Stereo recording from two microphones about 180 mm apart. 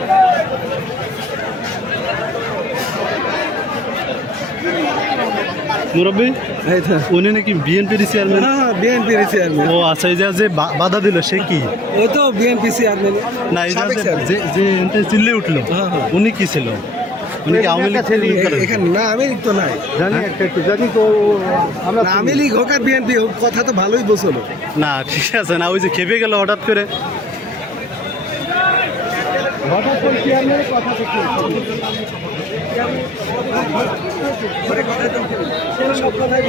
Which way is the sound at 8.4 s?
60° right (ahead or behind).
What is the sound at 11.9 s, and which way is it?
A man's voice, 70° right (ahead or behind).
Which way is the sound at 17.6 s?
15° right (ahead or behind).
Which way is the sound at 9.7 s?
40° right (ahead or behind).